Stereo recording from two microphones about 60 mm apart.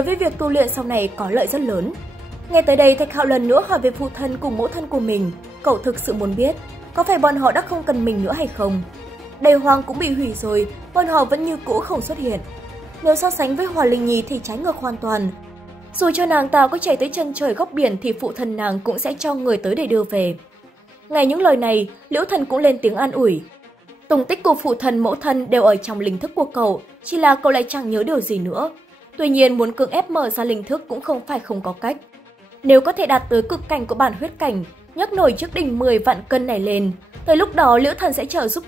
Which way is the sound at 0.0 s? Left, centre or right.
Right.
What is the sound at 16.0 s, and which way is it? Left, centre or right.
A woman's voice, right.